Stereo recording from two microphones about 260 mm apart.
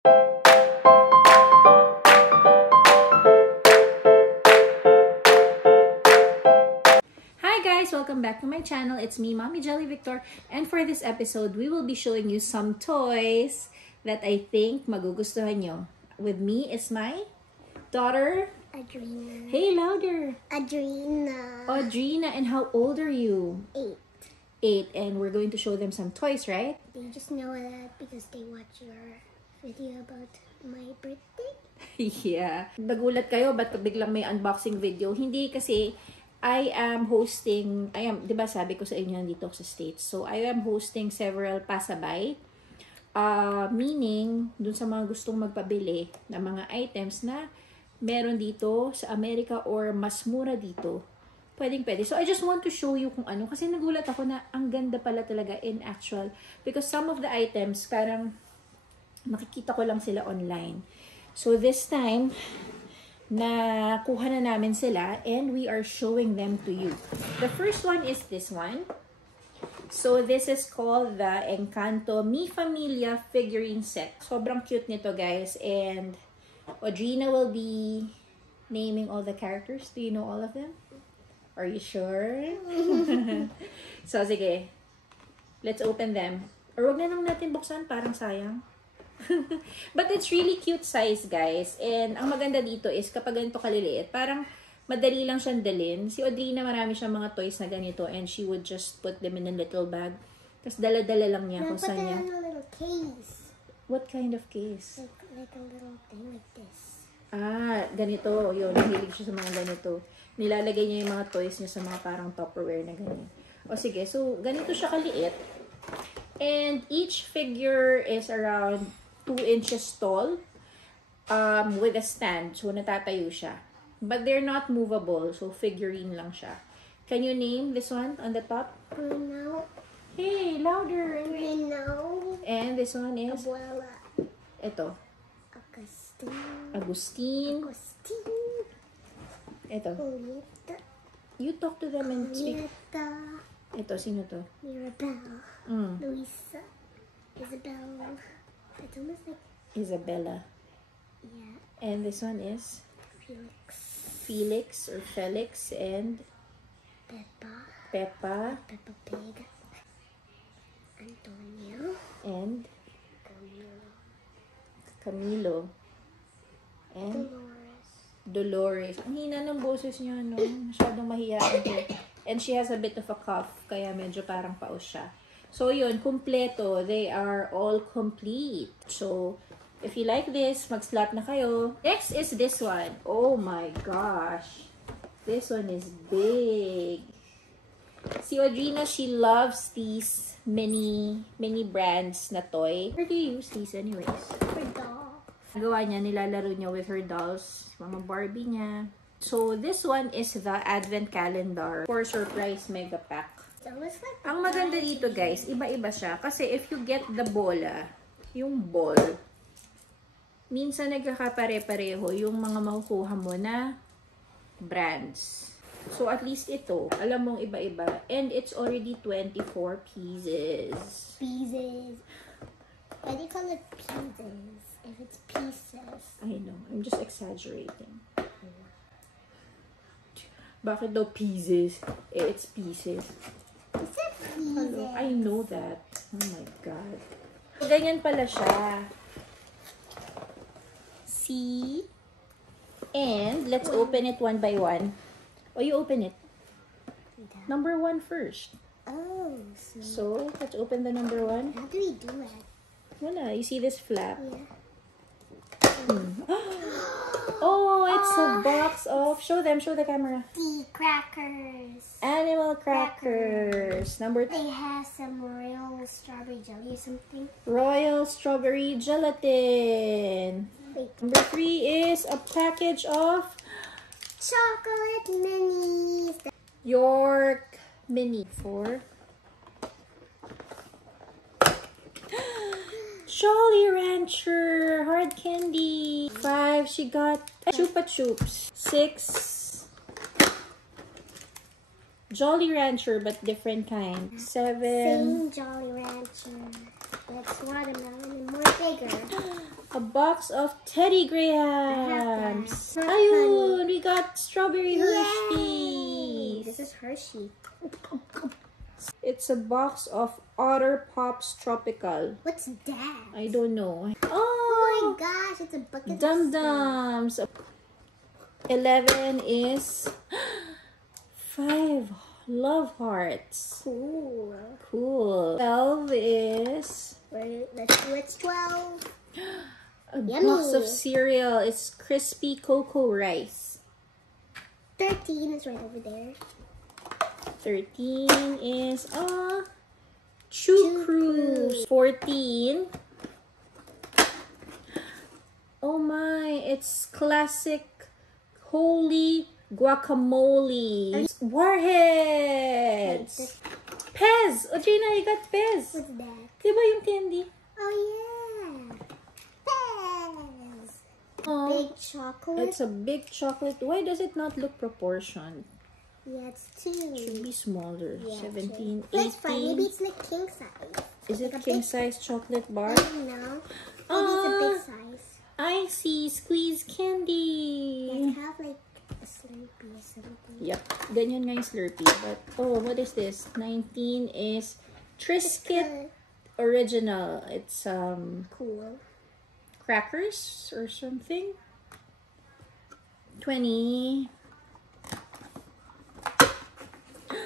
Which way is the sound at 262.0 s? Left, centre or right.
Centre.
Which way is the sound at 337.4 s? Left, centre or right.
Centre.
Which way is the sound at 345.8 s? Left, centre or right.
Centre.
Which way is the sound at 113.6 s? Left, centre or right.
Centre.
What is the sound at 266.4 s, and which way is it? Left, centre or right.
Child singing, centre.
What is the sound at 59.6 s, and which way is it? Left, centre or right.
Speech, centre.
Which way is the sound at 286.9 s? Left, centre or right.
Centre.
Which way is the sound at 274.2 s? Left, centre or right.
Centre.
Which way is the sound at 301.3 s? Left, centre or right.
Centre.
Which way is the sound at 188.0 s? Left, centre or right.
Centre.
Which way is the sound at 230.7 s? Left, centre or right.
Centre.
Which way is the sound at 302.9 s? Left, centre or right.
Centre.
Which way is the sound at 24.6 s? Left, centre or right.
Centre.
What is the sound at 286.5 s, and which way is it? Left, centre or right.
A child's voice, centre.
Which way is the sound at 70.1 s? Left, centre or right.
Centre.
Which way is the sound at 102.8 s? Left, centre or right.
Centre.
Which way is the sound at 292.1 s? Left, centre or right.
Centre.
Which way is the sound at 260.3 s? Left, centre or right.
Centre.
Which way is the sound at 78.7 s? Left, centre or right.
Centre.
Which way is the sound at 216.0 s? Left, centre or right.
Centre.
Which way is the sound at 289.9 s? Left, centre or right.
Centre.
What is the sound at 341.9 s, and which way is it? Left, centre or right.
Child singing, centre.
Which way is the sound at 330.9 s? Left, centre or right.
Centre.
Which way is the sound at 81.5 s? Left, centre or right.
Centre.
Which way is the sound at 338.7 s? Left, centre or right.
Centre.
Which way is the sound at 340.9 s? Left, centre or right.
Centre.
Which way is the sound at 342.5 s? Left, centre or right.
Centre.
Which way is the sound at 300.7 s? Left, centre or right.
Centre.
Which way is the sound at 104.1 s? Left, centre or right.
Centre.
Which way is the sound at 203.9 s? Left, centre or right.
Centre.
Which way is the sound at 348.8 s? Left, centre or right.
Centre.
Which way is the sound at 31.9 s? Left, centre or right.
Centre.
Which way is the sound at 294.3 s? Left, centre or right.
Centre.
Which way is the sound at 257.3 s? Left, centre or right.
Centre.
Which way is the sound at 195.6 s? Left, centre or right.
Centre.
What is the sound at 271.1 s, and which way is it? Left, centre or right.
Speech, centre.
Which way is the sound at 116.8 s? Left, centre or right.
Centre.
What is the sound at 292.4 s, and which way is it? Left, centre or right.
A child's voice, centre.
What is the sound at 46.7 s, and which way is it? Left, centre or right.
Speech, centre.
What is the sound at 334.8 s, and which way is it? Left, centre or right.
Speech, centre.